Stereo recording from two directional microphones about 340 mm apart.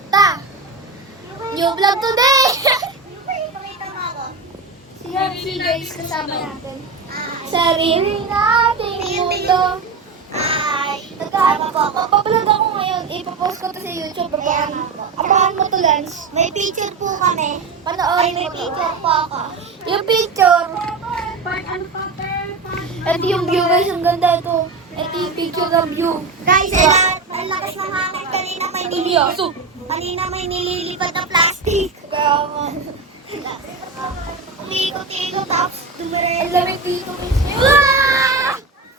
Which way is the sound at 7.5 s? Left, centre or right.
Centre.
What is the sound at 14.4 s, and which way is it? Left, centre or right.
A child's voice, right.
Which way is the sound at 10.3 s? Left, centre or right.
Centre.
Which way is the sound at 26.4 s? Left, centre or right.
Right.